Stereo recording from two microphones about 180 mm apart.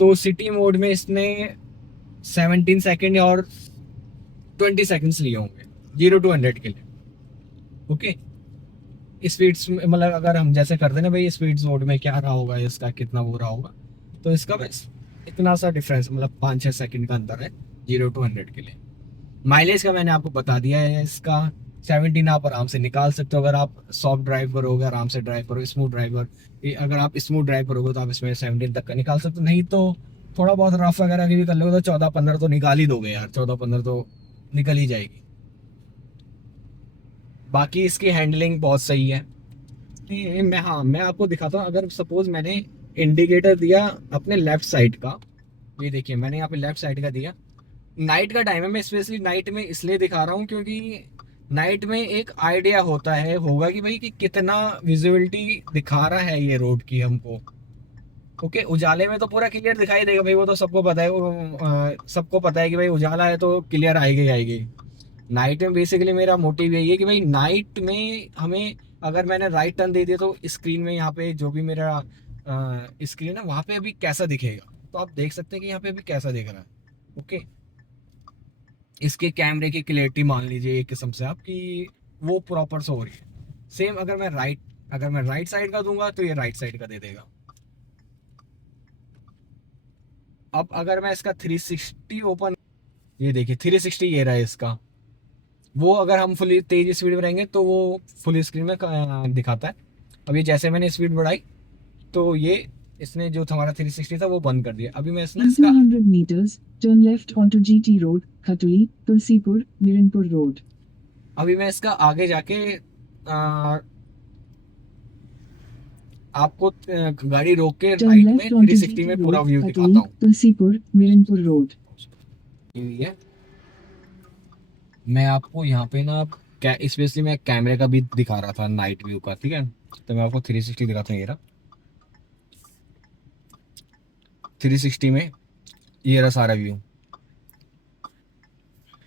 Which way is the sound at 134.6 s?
60° right (ahead or behind).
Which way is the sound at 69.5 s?
65° right (ahead or behind).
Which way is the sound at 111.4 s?
65° right (ahead or behind).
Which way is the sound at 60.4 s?
60° right (ahead or behind).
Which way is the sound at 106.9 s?
65° left (ahead or behind).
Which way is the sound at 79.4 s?
60° right (ahead or behind).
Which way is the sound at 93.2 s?
65° right (ahead or behind).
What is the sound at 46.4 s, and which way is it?
Speech, 50° right (ahead or behind).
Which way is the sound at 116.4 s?
65° right (ahead or behind).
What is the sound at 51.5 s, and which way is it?
Speech, 65° right (ahead or behind).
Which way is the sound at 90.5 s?
70° right (ahead or behind).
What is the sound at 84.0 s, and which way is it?
Speech, 70° right (ahead or behind).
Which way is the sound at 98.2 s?
60° right (ahead or behind).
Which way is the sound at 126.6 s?
55° right (ahead or behind).